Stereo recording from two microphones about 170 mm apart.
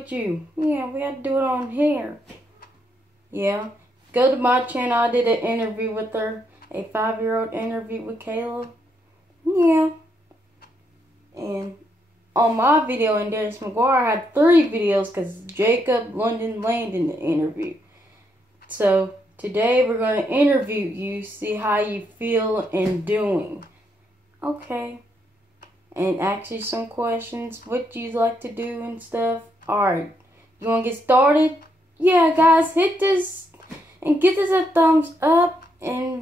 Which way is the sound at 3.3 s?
15° right (ahead or behind).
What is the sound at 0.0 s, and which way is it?
Speech, 10° right (ahead or behind).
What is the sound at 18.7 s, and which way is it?
Speech, 10° right (ahead or behind).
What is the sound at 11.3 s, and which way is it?
Speech, 20° right (ahead or behind).